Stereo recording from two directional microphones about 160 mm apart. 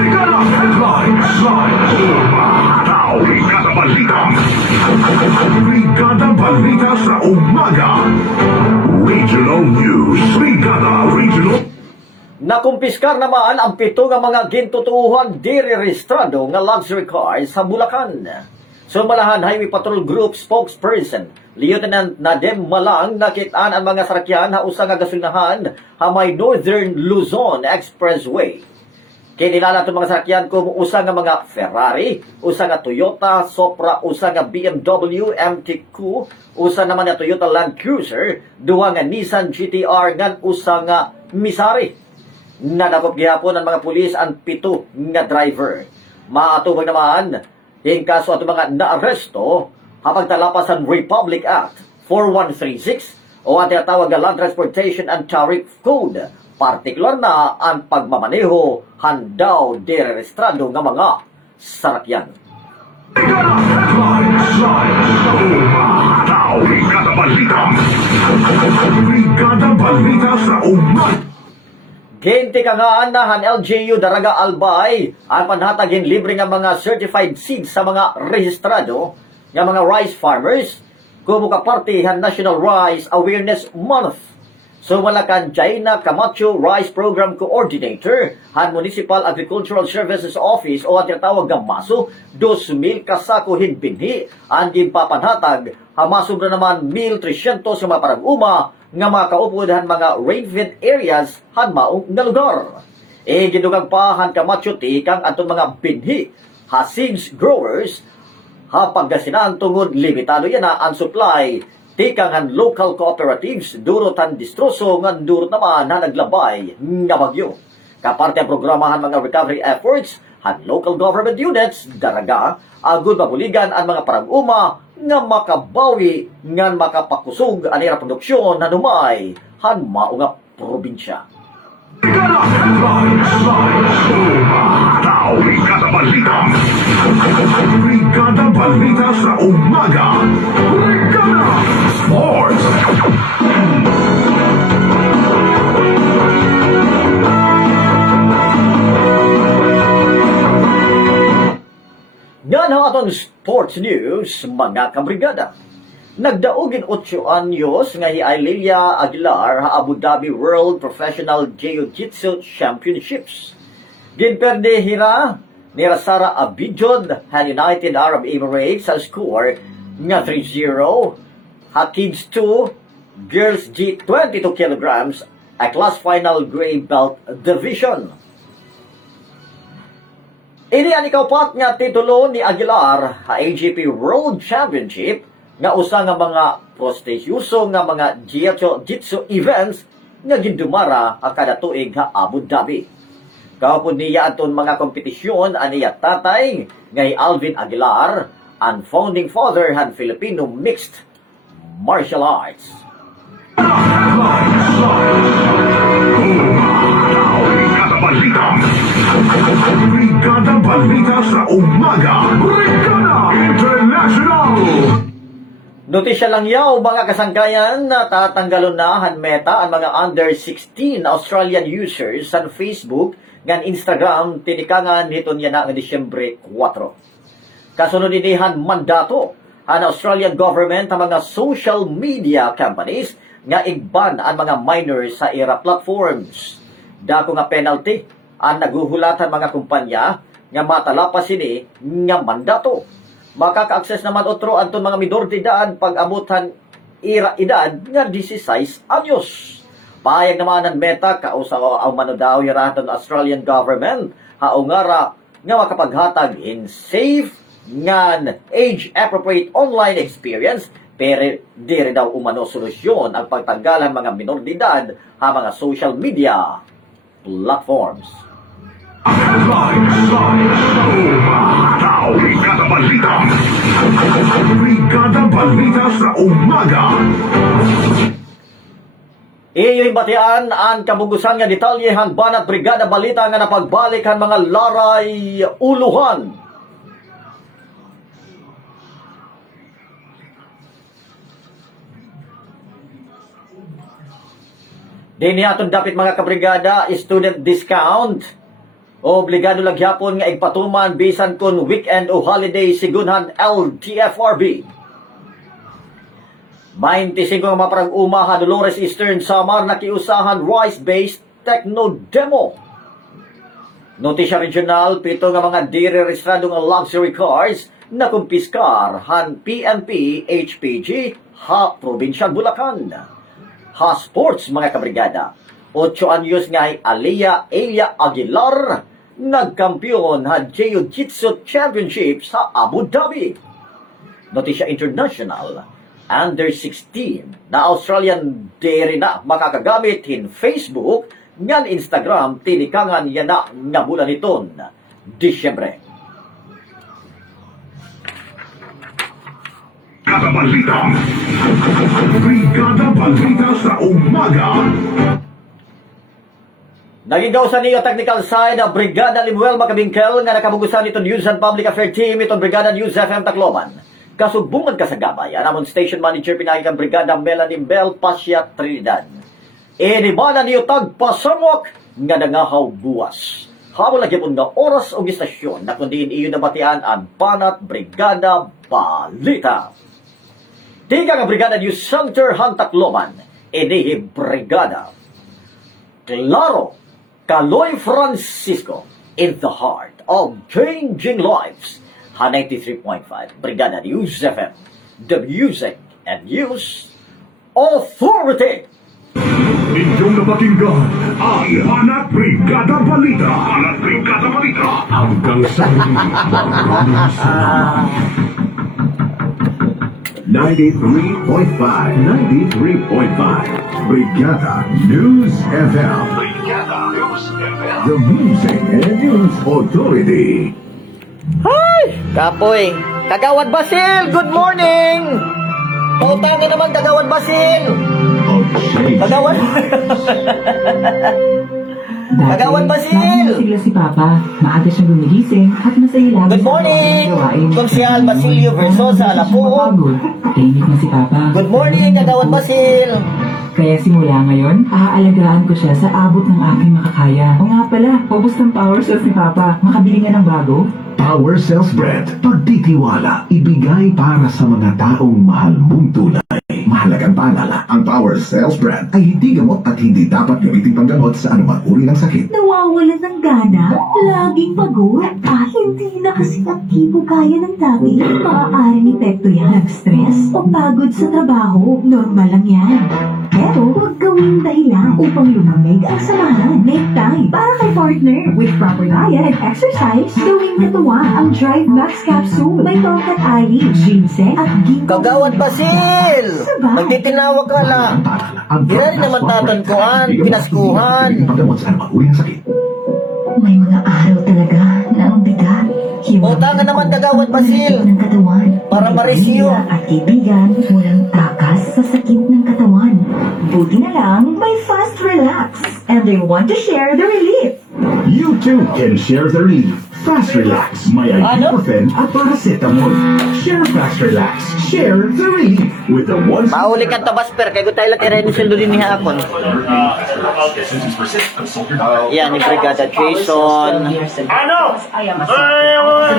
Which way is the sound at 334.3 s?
15° left (ahead or behind).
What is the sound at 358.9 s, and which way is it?
A man's voice, 20° left (ahead or behind).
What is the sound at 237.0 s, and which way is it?
Speech, 15° left (ahead or behind).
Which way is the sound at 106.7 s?
15° left (ahead or behind).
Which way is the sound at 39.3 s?
20° left (ahead or behind).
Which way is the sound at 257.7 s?
20° left (ahead or behind).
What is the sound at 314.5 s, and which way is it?
Speech, 15° left (ahead or behind).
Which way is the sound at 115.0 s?
15° left (ahead or behind).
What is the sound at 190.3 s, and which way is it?
Speech, 15° left (ahead or behind).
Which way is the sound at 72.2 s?
15° left (ahead or behind).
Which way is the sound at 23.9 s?
15° left (ahead or behind).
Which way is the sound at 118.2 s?
20° left (ahead or behind).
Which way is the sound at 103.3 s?
15° left (ahead or behind).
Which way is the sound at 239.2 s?
15° left (ahead or behind).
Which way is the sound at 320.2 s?
15° left (ahead or behind).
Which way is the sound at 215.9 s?
20° left (ahead or behind).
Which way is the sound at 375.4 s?
15° left (ahead or behind).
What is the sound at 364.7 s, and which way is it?
A man's voice, 15° left (ahead or behind).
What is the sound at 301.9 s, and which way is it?
Speech, 15° left (ahead or behind).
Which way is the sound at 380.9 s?
15° left (ahead or behind).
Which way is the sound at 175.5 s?
15° left (ahead or behind).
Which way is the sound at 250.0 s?
15° left (ahead or behind).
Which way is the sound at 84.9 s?
15° left (ahead or behind).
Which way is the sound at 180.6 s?
20° left (ahead or behind).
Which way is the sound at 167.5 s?
15° left (ahead or behind).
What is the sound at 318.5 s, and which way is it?
Speech, 15° left (ahead or behind).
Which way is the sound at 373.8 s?
15° left (ahead or behind).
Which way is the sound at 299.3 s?
15° left (ahead or behind).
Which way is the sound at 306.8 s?
20° left (ahead or behind).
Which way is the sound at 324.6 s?
20° left (ahead or behind).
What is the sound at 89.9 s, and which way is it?
Speech, 15° left (ahead or behind).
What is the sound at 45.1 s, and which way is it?
Speech, 15° left (ahead or behind).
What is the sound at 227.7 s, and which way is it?
Speech, 15° left (ahead or behind).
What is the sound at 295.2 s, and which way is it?
Speech, 15° left (ahead or behind).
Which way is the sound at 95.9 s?
15° left (ahead or behind).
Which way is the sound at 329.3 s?
15° left (ahead or behind).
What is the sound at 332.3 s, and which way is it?
Speech, 15° left (ahead or behind).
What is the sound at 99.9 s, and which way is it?
Speech, 15° left (ahead or behind).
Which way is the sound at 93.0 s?
15° left (ahead or behind).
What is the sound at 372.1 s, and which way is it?
A man's voice, 15° left (ahead or behind).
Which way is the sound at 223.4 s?
15° left (ahead or behind).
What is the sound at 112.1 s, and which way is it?
Speech, 20° left (ahead or behind).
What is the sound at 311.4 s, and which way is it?
Speech, 15° left (ahead or behind).